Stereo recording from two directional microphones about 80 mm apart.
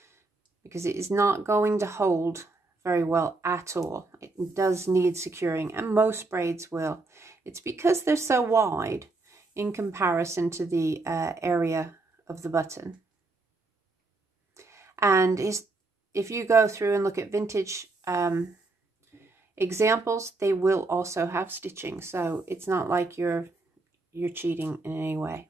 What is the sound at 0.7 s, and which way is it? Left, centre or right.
Speech, right.